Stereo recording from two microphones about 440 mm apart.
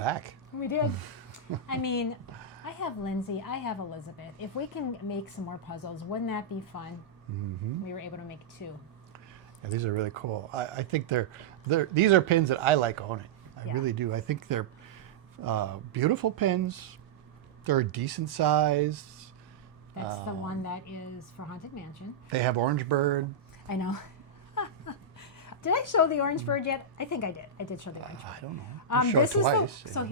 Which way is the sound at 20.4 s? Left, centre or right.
Left.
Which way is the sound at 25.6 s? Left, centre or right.
Left.